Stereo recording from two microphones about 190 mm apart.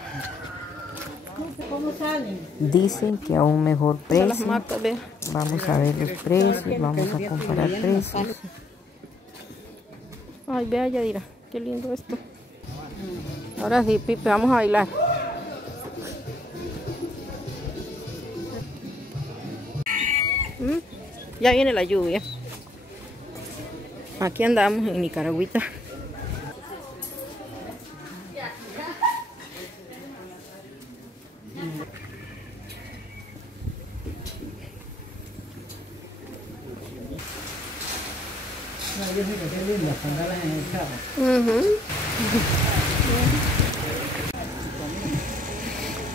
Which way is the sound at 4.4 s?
5° left (ahead or behind).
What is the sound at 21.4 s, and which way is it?
Speech, 5° left (ahead or behind).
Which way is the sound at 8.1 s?
35° left (ahead or behind).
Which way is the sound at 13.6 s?
5° right (ahead or behind).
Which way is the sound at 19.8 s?
40° right (ahead or behind).